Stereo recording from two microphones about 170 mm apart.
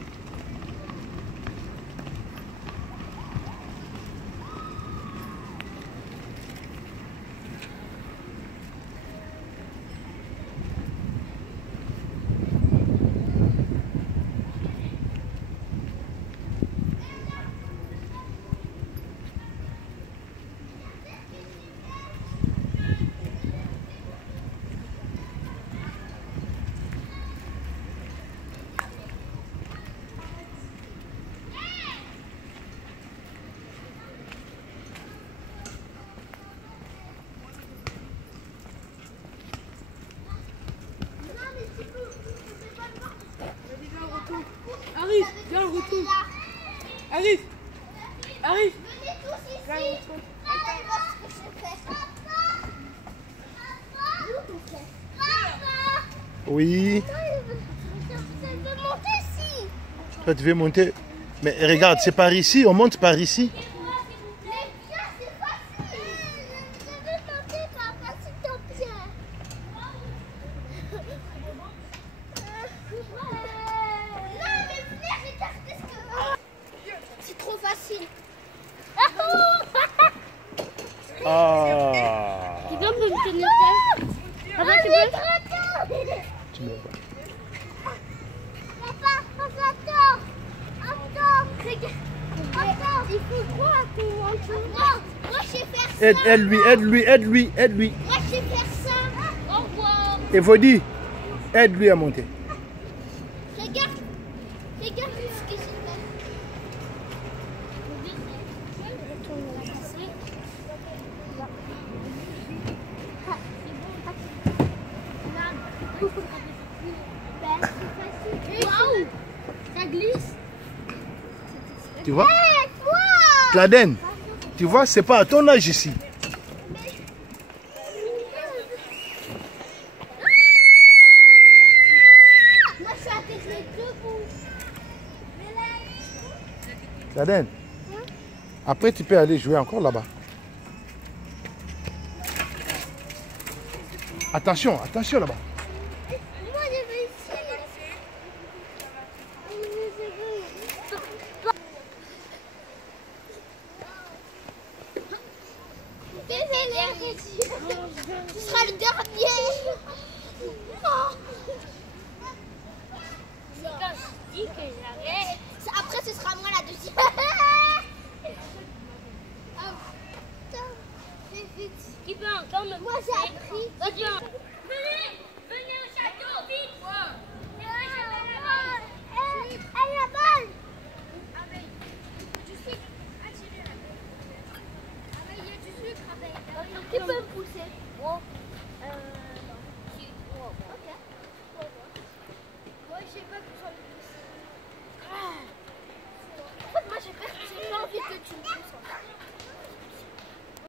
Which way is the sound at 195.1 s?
5° right (ahead or behind).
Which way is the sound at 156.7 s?
15° right (ahead or behind).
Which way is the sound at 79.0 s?
15° left (ahead or behind).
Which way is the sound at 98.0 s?
40° left (ahead or behind).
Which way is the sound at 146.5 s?
65° left (ahead or behind).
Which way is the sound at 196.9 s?
5° right (ahead or behind).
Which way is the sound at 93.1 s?
40° right (ahead or behind).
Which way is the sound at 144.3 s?
Centre (ahead or behind).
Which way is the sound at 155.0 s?
65° right (ahead or behind).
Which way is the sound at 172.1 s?
10° right (ahead or behind).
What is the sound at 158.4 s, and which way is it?
A child's voice, 20° right (ahead or behind).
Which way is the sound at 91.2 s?
5° right (ahead or behind).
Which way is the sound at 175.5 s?
60° right (ahead or behind).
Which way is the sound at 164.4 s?
10° right (ahead or behind).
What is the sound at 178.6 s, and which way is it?
Children playing, 10° left (ahead or behind).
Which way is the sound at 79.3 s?
30° left (ahead or behind).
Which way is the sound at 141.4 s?
65° left (ahead or behind).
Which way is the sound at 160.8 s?
25° right (ahead or behind).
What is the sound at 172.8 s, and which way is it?
A child's voice, 20° right (ahead or behind).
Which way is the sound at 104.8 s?
40° left (ahead or behind).